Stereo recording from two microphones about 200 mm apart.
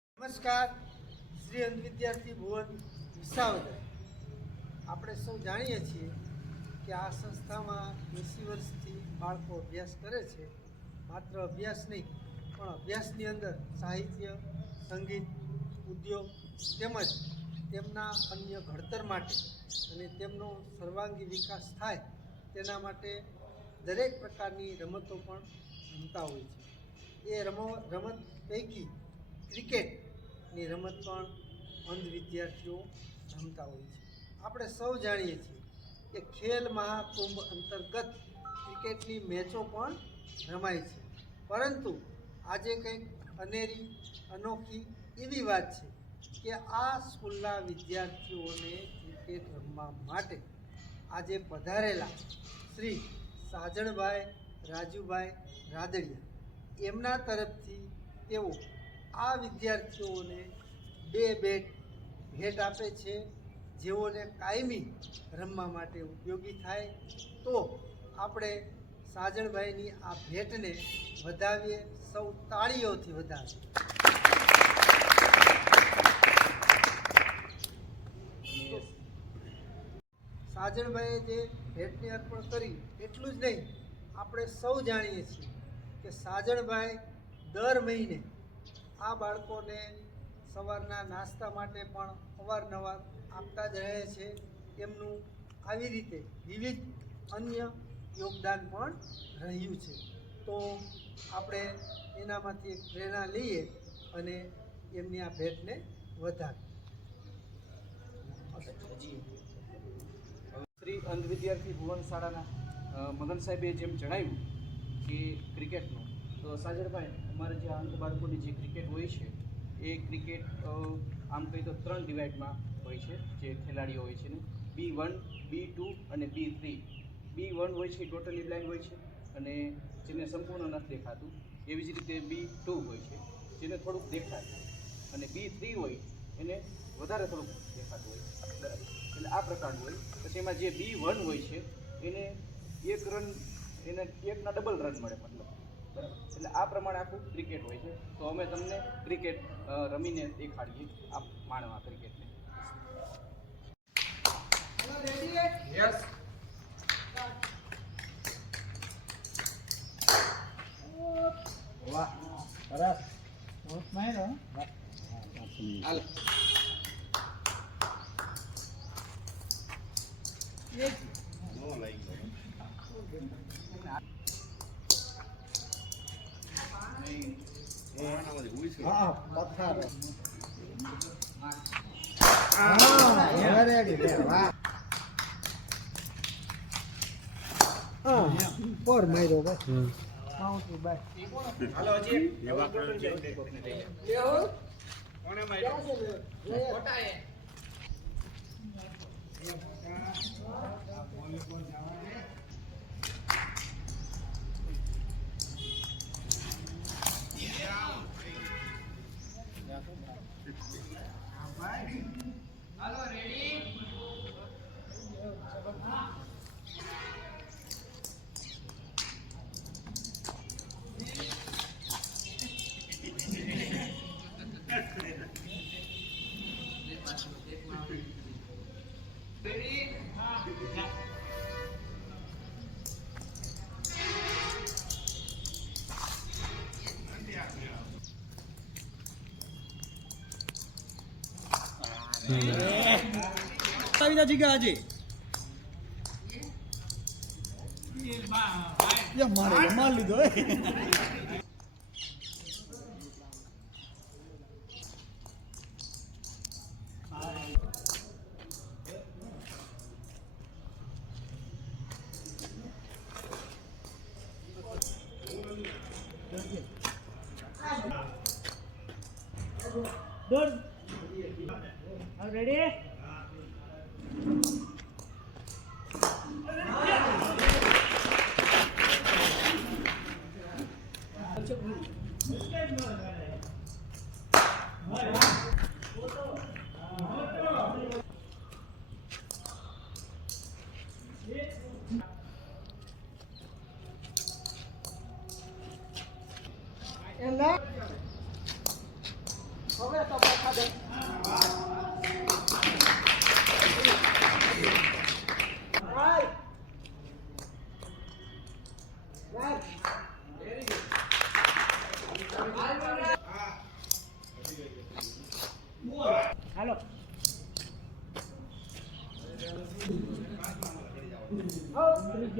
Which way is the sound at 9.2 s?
5° left (ahead or behind).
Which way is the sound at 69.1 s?
5° left (ahead or behind).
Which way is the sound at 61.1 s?
5° left (ahead or behind).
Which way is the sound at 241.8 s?
20° right (ahead or behind).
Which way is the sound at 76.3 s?
5° right (ahead or behind).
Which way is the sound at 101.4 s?
10° left (ahead or behind).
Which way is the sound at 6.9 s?
5° left (ahead or behind).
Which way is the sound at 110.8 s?
10° left (ahead or behind).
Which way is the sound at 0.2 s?
5° left (ahead or behind).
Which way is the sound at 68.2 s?
5° left (ahead or behind).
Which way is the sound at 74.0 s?
5° right (ahead or behind).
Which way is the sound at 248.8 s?
5° right (ahead or behind).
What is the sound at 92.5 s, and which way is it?
A man's voice, 5° left (ahead or behind).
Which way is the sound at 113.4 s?
10° left (ahead or behind).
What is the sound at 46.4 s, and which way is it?
Speech, 5° left (ahead or behind).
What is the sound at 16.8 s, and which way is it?
Speech, 5° left (ahead or behind).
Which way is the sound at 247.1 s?
10° right (ahead or behind).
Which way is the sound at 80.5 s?
5° left (ahead or behind).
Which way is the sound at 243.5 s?
50° right (ahead or behind).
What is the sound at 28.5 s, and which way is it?
Speech, 5° left (ahead or behind).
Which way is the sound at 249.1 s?
25° right (ahead or behind).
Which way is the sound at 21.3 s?
5° left (ahead or behind).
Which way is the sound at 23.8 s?
5° left (ahead or behind).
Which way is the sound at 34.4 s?
5° left (ahead or behind).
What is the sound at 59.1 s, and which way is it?
A man's voice, 5° left (ahead or behind).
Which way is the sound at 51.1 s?
5° left (ahead or behind).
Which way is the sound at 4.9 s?
5° left (ahead or behind).